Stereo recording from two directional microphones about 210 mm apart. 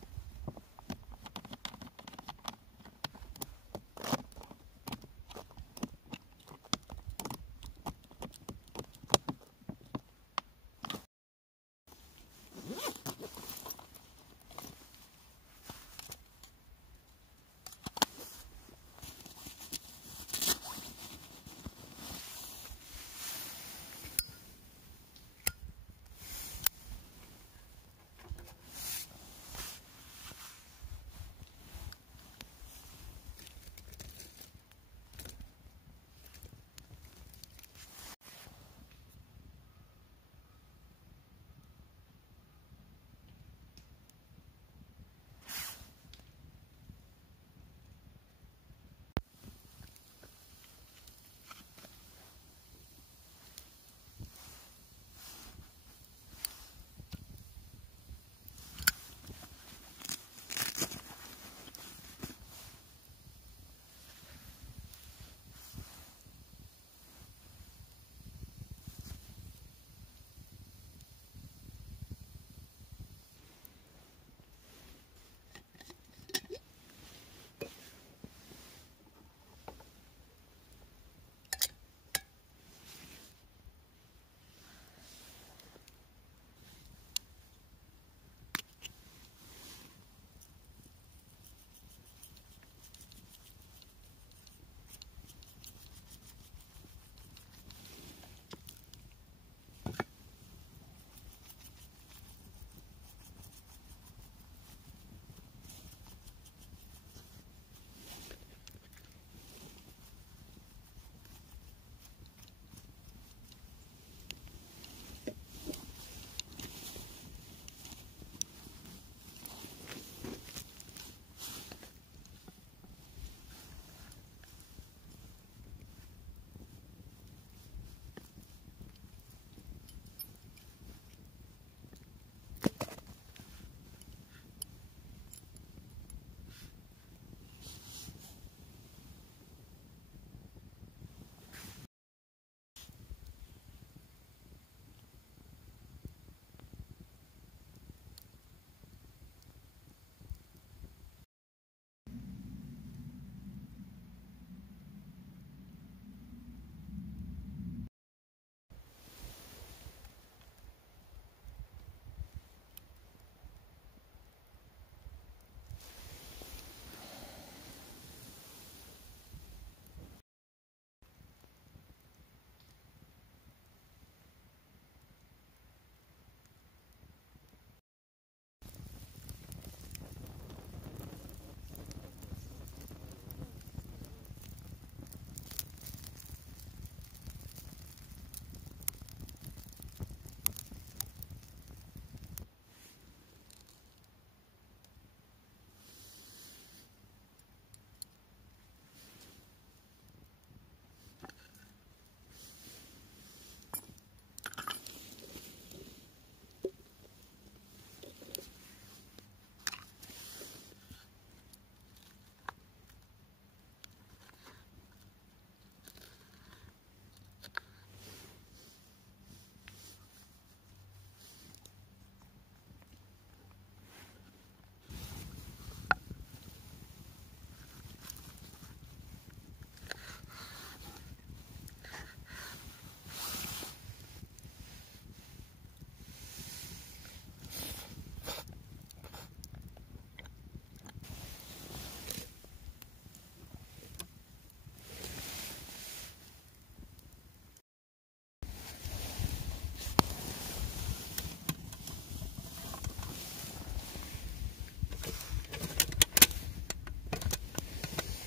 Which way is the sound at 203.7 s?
10° right (ahead or behind).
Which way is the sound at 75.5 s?
5° right (ahead or behind).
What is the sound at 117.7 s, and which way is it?
Horse, 25° right (ahead or behind).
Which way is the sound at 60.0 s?
10° left (ahead or behind).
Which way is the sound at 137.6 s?
20° right (ahead or behind).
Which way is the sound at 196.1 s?
20° right (ahead or behind).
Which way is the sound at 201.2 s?
5° right (ahead or behind).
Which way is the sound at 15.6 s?
25° left (ahead or behind).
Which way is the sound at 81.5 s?
Centre (ahead or behind).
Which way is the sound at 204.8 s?
25° right (ahead or behind).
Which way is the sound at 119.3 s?
25° right (ahead or behind).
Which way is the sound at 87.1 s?
25° right (ahead or behind).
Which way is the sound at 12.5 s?
25° left (ahead or behind).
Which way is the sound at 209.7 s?
15° right (ahead or behind).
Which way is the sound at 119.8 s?
5° right (ahead or behind).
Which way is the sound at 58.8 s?
Centre (ahead or behind).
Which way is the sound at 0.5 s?
25° right (ahead or behind).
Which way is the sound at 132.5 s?
10° right (ahead or behind).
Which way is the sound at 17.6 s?
20° left (ahead or behind).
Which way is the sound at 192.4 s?
Centre (ahead or behind).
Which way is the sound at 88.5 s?
5° right (ahead or behind).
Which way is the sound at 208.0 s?
25° right (ahead or behind).